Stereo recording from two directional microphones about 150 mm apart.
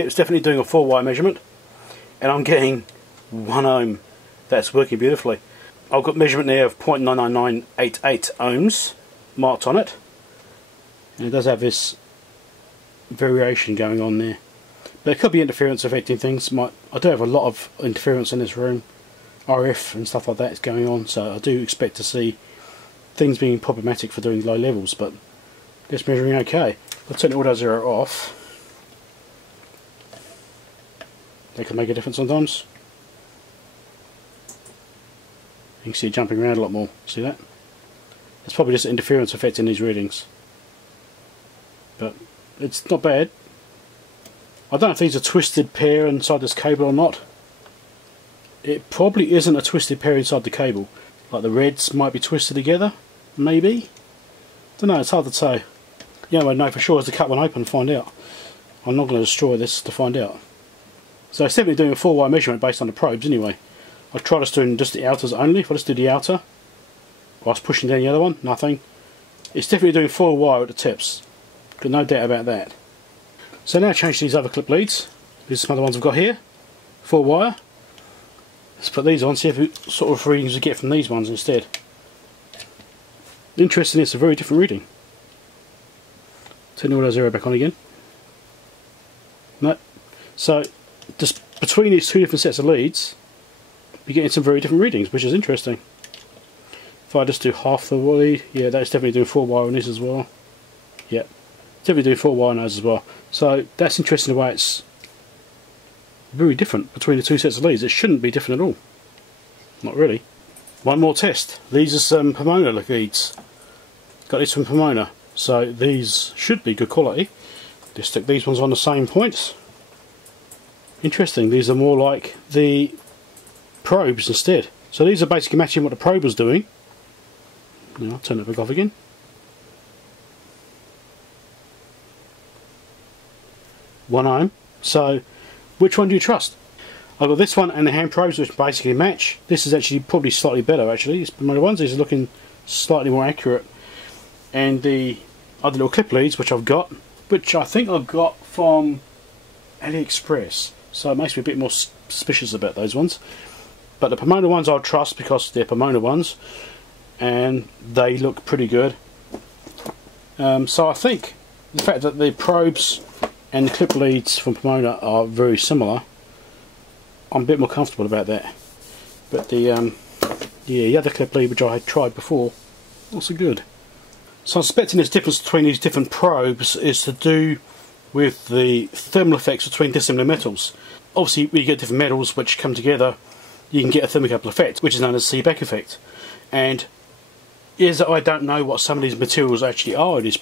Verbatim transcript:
It's definitely doing a four wire measurement, and I'm getting one ohm. That's working beautifully. I've got measurement there of zero point nine nine nine eight eight ohms marked on it, and it does have this variation going on there. But it could be interference affecting things. My, I do have a lot of interference in this room. R F and stuff like that is going on, so I do expect to see things being problematic for doing low levels, but it's measuring okay. I'll turn the auto zero off. That can make a difference sometimes. You can see it jumping around a lot more. See that? It's probably just interference affecting these readings. But it's not bad. I don't know if these are twisted pair inside this cable or not. It probably isn't a twisted pair inside the cable. Like the reds might be twisted together, maybe? Don't know, it's hard to say. The only way to know for sure is to cut one open and find out. I'm not going to destroy this to find out. So it's definitely doing a four wire measurement based on the probes anyway. I tried just doing just the outers only. If I just do the outer, whilst pushing down the other one, nothing. It's definitely doing four wire at the tips. Got no doubt about that. So now change these other clip leads. These are some other ones I've got here. Four wire. Let's put these on, see if we, sort of readings we get from these ones instead. Interesting, it's a very different reading. Turn the auto zero back on again. No. So just between these two different sets of leads, you're getting some very different readings, which is interesting. If I just do half the lead, yeah, that's definitely doing four wire on this as well. Yep, definitely doing four wire on those as well. So that's interesting the way it's very different between the two sets of leads. It shouldn't be different at all. Not really. One more test. These are some Pomona leads. Got this from Pomona. So these should be good quality. Just stick these ones on the same points. Interesting, these are more like the probes instead. So these are basically matching what the probe was doing. Now I'll turn it back off again. One ohm. So which one do you trust? I've got this one and the hand probes, which basically match. This is actually probably slightly better actually. These Pomona ones, these are looking slightly more accurate. And the other little clip leads which I've got, which I think I've got from AliExpress. So it makes me a bit more suspicious about those ones. But the Pomona ones I'll trust because they're Pomona ones. And they look pretty good. Um, so I think the fact that the probes and the clip leads from Pomona are very similar, I'm a bit more comfortable about that. But the um, yeah, the other clip lead which I had tried before, also good. So I'm suspecting this difference between these different probes is to do with the thermal effects between dissimilar metals. Obviously when you get different metals which come together, you can get a thermocouple effect, which is known as the Seebeck effect. And is that I don't know what some of these materials actually are in these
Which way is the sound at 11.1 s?
25° left (ahead or behind).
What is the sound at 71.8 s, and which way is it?
Speech, 25° left (ahead or behind).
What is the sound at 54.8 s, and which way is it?
Speech, 25° left (ahead or behind).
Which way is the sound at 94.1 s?
25° left (ahead or behind).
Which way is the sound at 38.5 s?
25° left (ahead or behind).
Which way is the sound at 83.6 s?
25° left (ahead or behind).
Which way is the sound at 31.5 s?
30° left (ahead or behind).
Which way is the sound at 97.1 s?
25° left (ahead or behind).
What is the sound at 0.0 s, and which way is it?
Speech, 15° left (ahead or behind).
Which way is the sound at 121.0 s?
25° left (ahead or behind).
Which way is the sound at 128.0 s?
30° left (ahead or behind).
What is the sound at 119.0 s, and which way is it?
Speech, 30° left (ahead or behind).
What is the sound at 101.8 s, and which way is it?
Speech, 30° left (ahead or behind).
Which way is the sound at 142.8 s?
25° left (ahead or behind).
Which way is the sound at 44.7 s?
25° left (ahead or behind).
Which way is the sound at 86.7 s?
25° left (ahead or behind).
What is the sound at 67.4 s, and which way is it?
Speech, 25° left (ahead or behind).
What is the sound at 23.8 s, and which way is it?
Speech, 25° left (ahead or behind).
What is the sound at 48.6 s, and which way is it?
Speech, 25° left (ahead or behind).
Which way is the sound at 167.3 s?
25° left (ahead or behind).